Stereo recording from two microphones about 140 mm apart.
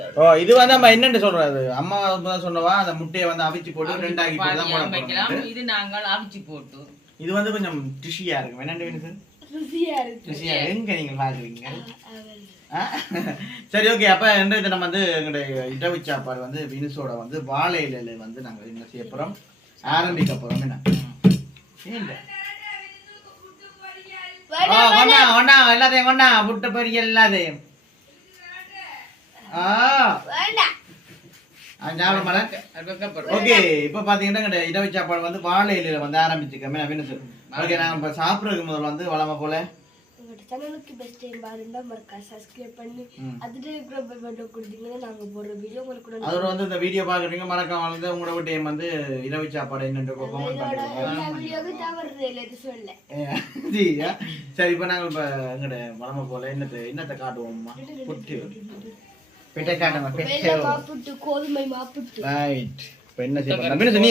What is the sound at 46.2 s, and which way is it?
A man's voice, centre (ahead or behind).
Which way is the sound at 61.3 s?
40° right (ahead or behind).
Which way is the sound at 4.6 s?
30° right (ahead or behind).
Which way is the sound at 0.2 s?
Centre (ahead or behind).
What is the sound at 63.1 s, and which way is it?
A man's voice, 15° right (ahead or behind).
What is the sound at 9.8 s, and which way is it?
Speech, centre (ahead or behind).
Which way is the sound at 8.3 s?
5° left (ahead or behind).